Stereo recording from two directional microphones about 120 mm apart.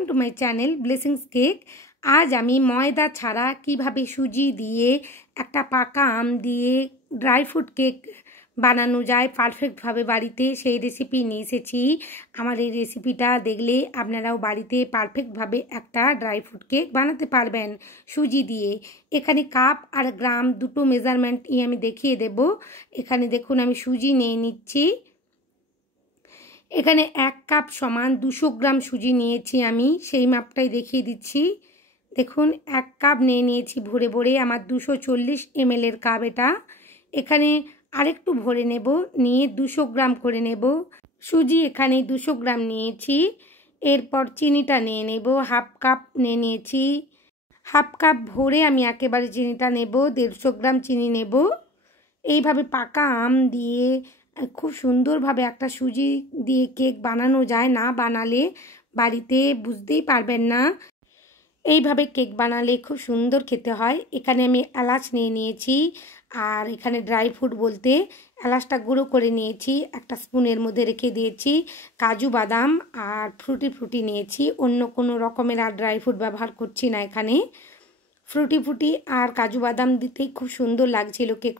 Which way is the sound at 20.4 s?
20° left (ahead or behind).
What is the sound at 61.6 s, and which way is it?
A woman's voice, 20° left (ahead or behind).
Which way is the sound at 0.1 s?
20° left (ahead or behind).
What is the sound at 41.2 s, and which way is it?
A woman's voice, 20° left (ahead or behind).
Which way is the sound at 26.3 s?
25° left (ahead or behind).